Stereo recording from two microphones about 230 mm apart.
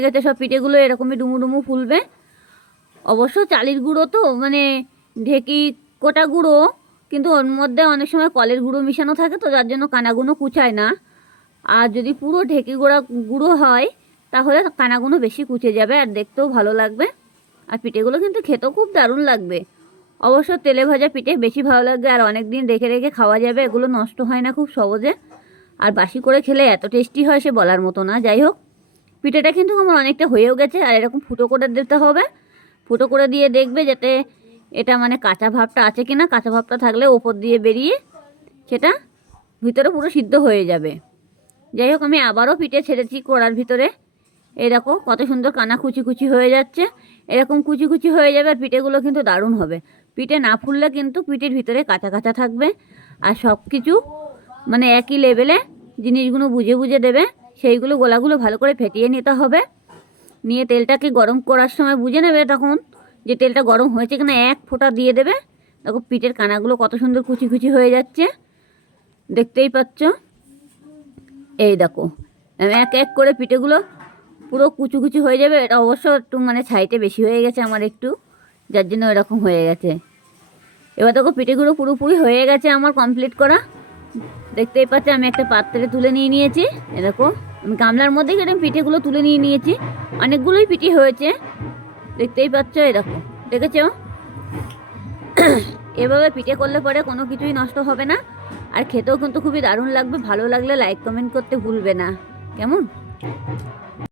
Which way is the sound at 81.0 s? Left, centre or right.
Right.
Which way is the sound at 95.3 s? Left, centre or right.
Right.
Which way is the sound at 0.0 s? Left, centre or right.
Right.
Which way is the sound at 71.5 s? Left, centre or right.
Right.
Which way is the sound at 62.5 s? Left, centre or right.
Right.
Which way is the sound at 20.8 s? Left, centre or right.
Right.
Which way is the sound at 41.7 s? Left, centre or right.
Right.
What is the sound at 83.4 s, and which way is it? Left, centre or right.
Speech, right.